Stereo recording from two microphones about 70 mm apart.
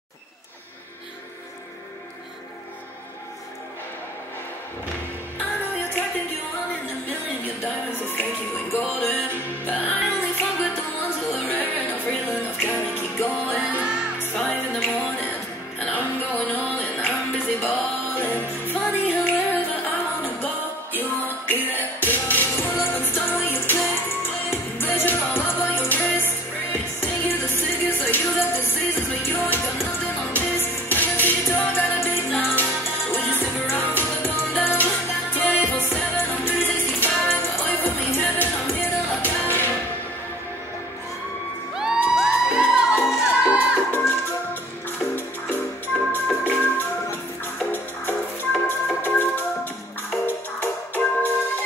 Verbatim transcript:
Diamonds are fake, you ain't golden. But I only fuck with the ones who are rare, and I'm real enough, gotta keep going. It's five in the morning, and I'm going all in, I'm busy balling. Funny how wherever I wanna go, you won't be there. Pull up and start with your click. Pleasure all up on your wrist. Think you're the sickest, so you got diseases, but you ain't got nothing on this. I can see you talk out of big now. Would you stick around for the calm down? twenty-four seven, I'm three sixty-five. I'm here to look out.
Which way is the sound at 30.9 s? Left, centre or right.
Left.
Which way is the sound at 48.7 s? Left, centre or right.
Left.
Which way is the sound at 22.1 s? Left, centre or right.
Left.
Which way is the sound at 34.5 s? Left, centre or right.
Left.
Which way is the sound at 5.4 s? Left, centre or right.
Left.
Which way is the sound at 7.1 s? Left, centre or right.
Left.